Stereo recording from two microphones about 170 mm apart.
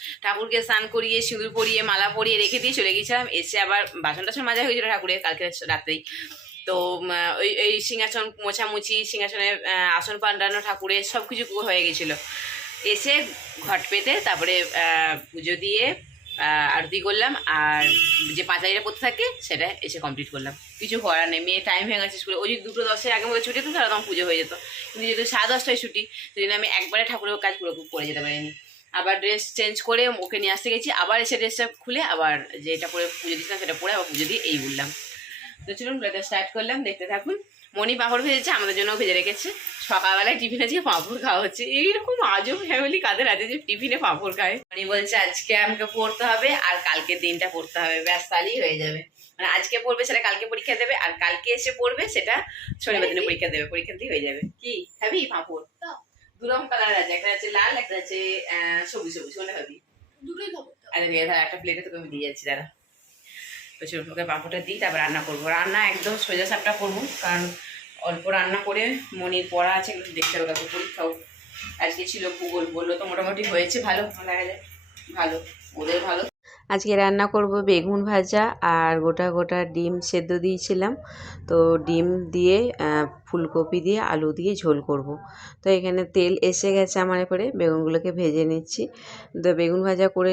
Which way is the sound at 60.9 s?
30° right (ahead or behind).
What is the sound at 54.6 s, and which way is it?
Speech, 35° right (ahead or behind).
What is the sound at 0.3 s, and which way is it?
A woman's voice, centre (ahead or behind).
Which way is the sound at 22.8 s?
10° left (ahead or behind).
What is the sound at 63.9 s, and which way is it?
Speech, centre (ahead or behind).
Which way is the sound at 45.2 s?
Centre (ahead or behind).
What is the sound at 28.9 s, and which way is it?
A woman's voice, 5° left (ahead or behind).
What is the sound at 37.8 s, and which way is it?
A woman's voice, centre (ahead or behind).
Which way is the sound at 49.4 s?
Centre (ahead or behind).